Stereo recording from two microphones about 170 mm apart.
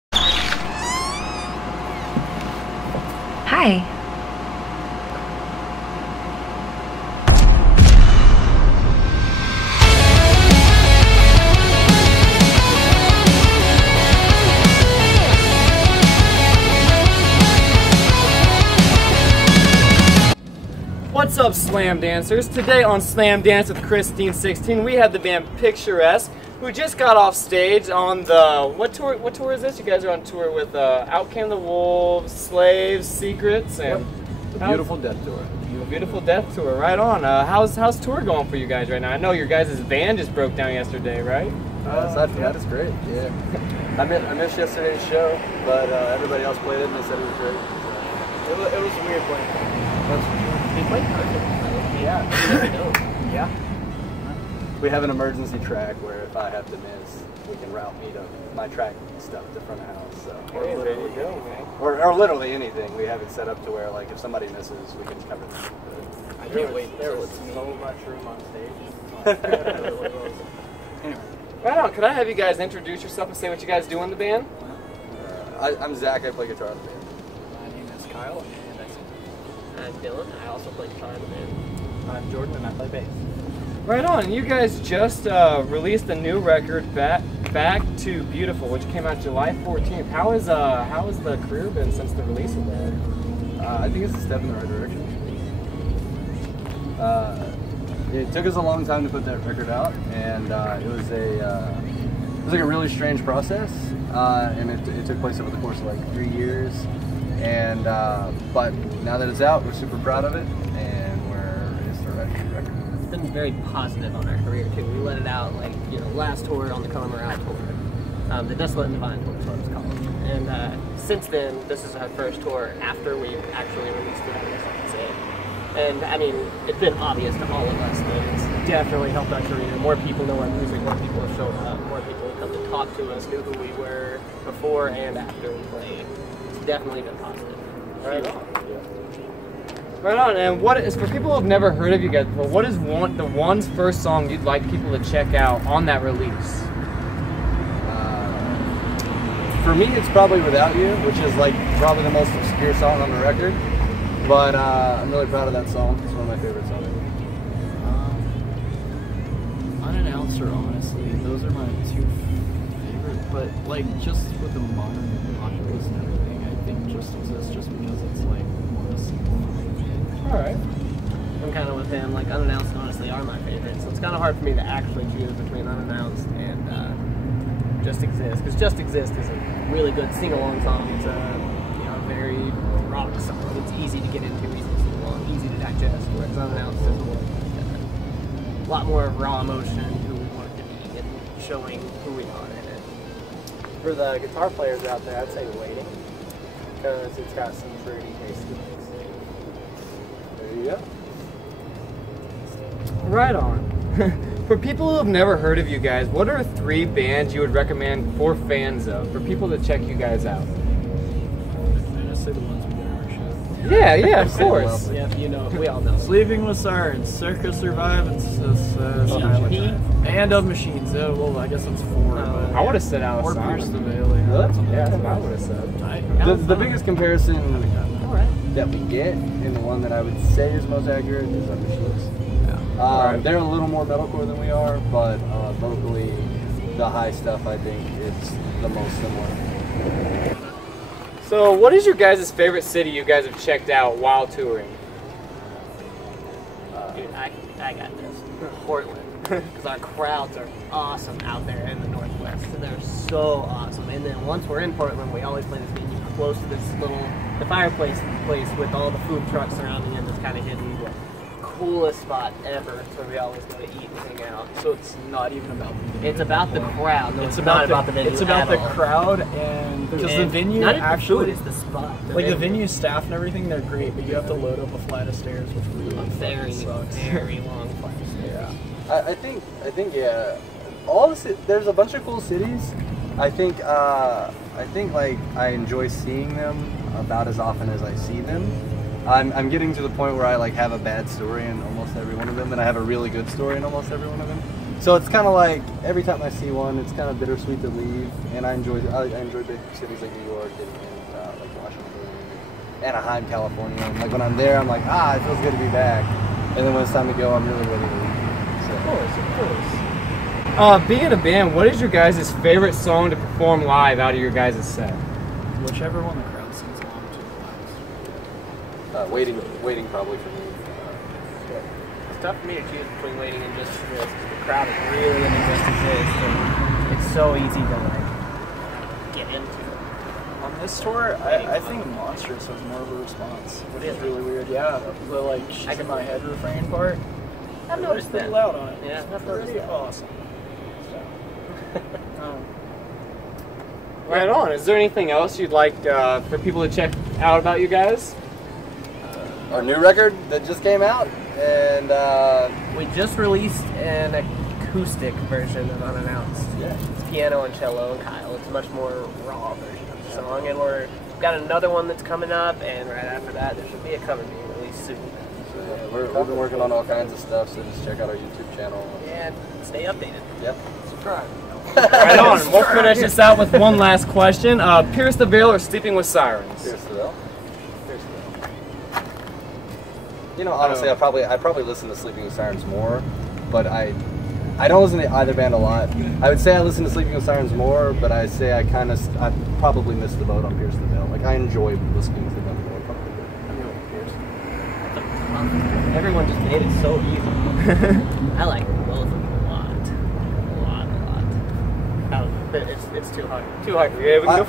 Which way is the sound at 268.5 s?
10° left (ahead or behind).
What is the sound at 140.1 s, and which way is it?
Speech, centre (ahead or behind).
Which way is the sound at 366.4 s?
20° left (ahead or behind).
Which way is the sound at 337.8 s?
10° right (ahead or behind).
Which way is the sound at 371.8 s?
25° left (ahead or behind).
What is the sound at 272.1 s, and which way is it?
Speech, 15° left (ahead or behind).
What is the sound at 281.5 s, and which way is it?
Speech, 20° left (ahead or behind).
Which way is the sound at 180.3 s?
55° left (ahead or behind).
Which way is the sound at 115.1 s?
15° right (ahead or behind).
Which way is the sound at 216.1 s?
15° left (ahead or behind).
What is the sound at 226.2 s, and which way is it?
Speech, 20° left (ahead or behind).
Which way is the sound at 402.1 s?
10° right (ahead or behind).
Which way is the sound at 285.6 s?
20° left (ahead or behind).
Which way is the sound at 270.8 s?
10° left (ahead or behind).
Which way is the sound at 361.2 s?
10° right (ahead or behind).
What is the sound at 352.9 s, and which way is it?
Speech, 15° right (ahead or behind).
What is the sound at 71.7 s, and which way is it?
Speech, centre (ahead or behind).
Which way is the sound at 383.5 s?
20° left (ahead or behind).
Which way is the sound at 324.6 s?
60° left (ahead or behind).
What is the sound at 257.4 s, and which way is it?
Speech, 10° right (ahead or behind).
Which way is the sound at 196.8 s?
20° right (ahead or behind).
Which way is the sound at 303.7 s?
10° right (ahead or behind).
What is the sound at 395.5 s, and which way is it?
Speech, 55° left (ahead or behind).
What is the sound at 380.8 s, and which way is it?
Speech, 25° left (ahead or behind).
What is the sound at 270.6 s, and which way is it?
Speech, 5° right (ahead or behind).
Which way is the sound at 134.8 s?
15° right (ahead or behind).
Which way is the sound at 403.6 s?
10° right (ahead or behind).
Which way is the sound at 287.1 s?
15° left (ahead or behind).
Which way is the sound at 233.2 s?
25° left (ahead or behind).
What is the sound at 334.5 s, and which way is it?
Speech, 10° left (ahead or behind).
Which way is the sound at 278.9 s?
20° left (ahead or behind).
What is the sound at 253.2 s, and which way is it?
Speech, 15° right (ahead or behind).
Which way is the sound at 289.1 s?
20° left (ahead or behind).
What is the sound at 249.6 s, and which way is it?
Speech, 15° right (ahead or behind).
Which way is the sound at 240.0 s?
60° left (ahead or behind).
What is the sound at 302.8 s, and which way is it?
Speech, 20° left (ahead or behind).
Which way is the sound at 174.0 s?
15° right (ahead or behind).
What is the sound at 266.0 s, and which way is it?
Speech, 10° right (ahead or behind).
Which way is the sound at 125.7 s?
15° right (ahead or behind).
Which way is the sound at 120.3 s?
15° right (ahead or behind).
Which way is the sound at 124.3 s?
55° left (ahead or behind).